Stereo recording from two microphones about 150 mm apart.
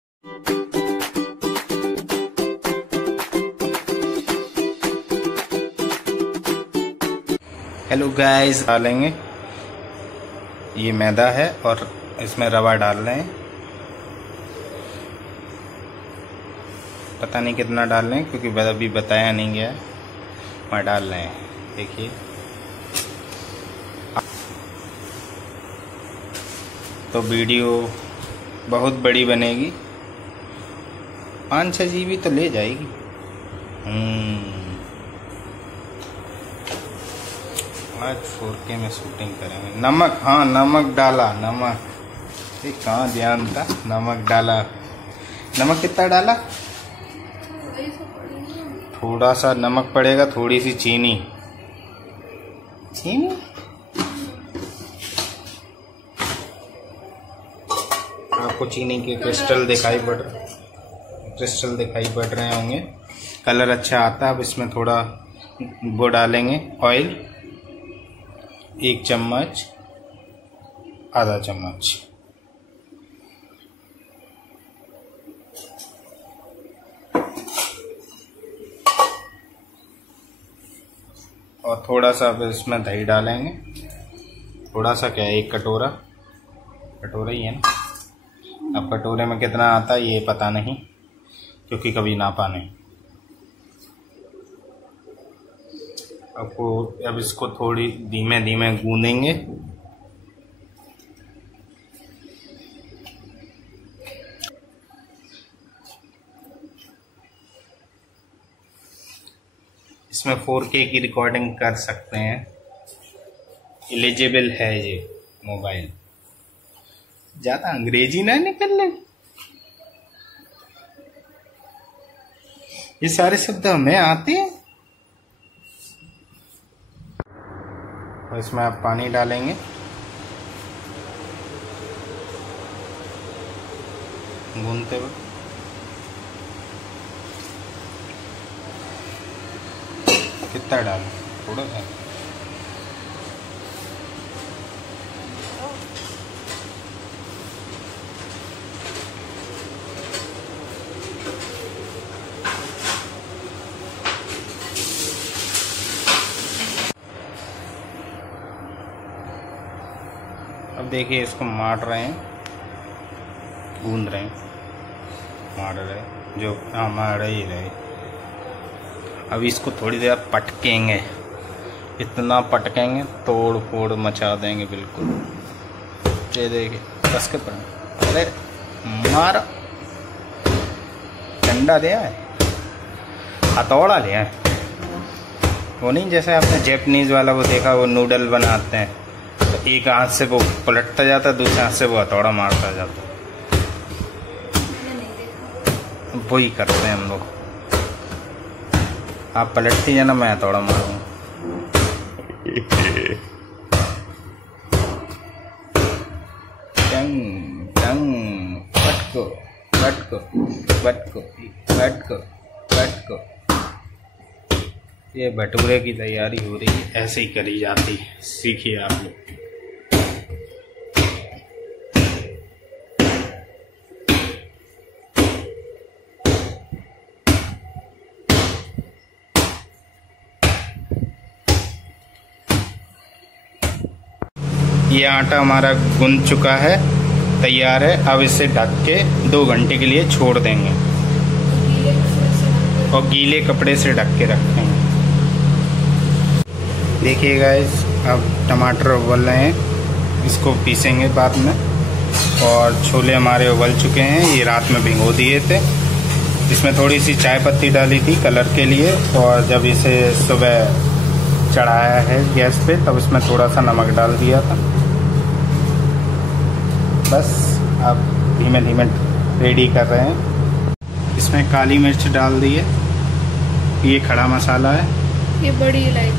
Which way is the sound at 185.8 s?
25° right (ahead or behind).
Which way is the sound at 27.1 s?
5° right (ahead or behind).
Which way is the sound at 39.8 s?
10° right (ahead or behind).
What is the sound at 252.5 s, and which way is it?
Speech, centre (ahead or behind).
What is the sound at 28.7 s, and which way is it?
A man's voice, 5° right (ahead or behind).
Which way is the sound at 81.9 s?
10° right (ahead or behind).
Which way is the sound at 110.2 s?
5° right (ahead or behind).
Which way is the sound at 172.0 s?
5° right (ahead or behind).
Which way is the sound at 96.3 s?
10° right (ahead or behind).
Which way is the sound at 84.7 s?
15° right (ahead or behind).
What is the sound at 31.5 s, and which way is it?
A man's voice, 10° right (ahead or behind).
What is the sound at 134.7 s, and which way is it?
Speech, 15° right (ahead or behind).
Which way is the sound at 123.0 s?
15° right (ahead or behind).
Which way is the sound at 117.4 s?
10° right (ahead or behind).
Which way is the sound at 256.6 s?
Centre (ahead or behind).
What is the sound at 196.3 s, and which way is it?
Speech, 20° right (ahead or behind).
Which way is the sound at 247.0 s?
5° right (ahead or behind).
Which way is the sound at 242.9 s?
Centre (ahead or behind).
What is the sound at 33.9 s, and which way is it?
A man's voice, 10° right (ahead or behind).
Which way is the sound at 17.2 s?
10° right (ahead or behind).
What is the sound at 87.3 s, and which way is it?
Speech, 25° right (ahead or behind).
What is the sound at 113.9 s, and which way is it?
Speech, 5° right (ahead or behind).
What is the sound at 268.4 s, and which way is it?
Speech, 15° right (ahead or behind).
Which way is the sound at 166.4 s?
10° right (ahead or behind).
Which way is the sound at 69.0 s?
10° right (ahead or behind).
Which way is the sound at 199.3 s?
25° right (ahead or behind).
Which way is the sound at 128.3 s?
20° right (ahead or behind).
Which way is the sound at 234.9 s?
10° right (ahead or behind).